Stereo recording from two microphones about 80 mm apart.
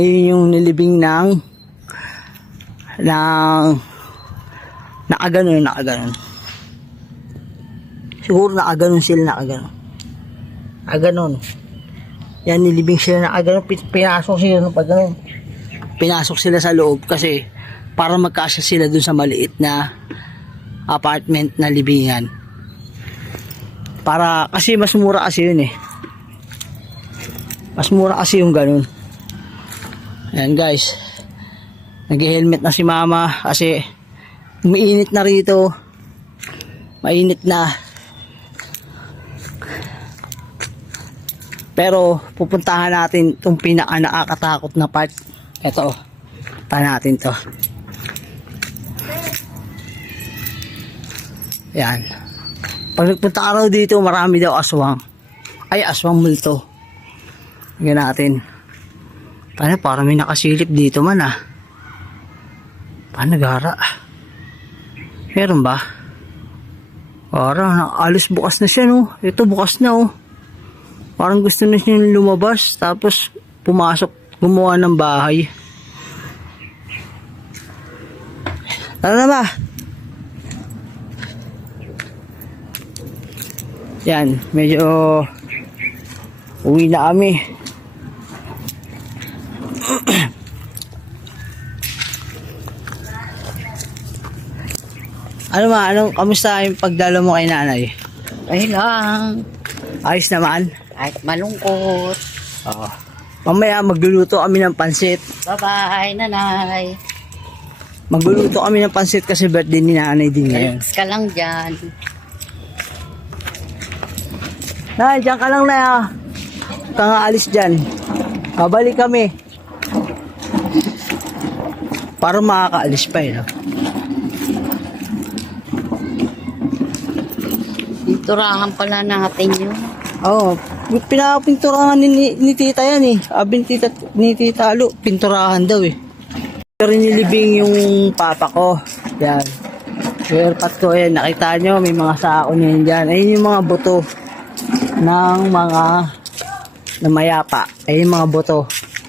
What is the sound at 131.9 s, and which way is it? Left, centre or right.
Speech, left.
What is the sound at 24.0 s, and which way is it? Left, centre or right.
Speech, left.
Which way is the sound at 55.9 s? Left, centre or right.
Left.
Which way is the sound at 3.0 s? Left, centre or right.
Left.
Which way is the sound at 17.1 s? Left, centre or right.
Left.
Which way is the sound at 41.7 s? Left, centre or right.
Left.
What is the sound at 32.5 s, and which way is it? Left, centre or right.
Speech, left.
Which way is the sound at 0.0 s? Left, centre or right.
Left.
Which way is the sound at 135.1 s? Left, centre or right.
Left.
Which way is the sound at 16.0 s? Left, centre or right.
Left.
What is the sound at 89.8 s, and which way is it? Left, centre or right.
Throat clearing, centre.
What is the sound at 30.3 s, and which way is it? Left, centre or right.
Speech, left.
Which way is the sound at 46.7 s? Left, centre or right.
Left.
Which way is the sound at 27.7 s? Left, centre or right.
Centre.